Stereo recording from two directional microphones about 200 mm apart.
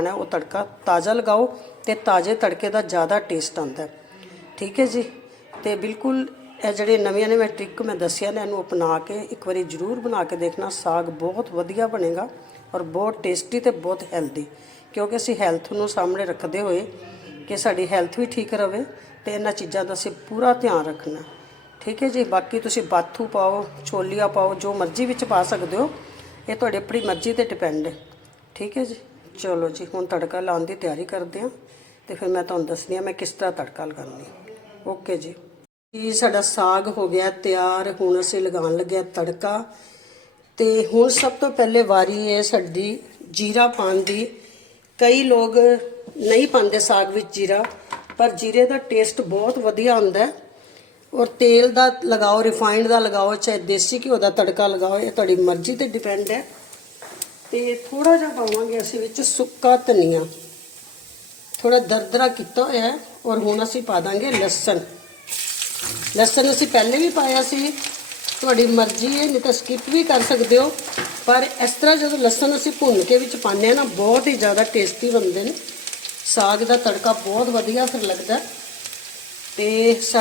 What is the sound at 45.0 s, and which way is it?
A woman's voice, 35° left (ahead or behind).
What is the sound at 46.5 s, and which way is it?
A woman's voice, 35° left (ahead or behind).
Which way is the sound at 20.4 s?
Centre (ahead or behind).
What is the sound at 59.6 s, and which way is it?
Speech, 25° left (ahead or behind).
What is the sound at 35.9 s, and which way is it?
Speech, 15° left (ahead or behind).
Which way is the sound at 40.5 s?
20° left (ahead or behind).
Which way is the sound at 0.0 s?
Centre (ahead or behind).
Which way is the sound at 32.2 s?
5° left (ahead or behind).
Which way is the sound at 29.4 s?
5° left (ahead or behind).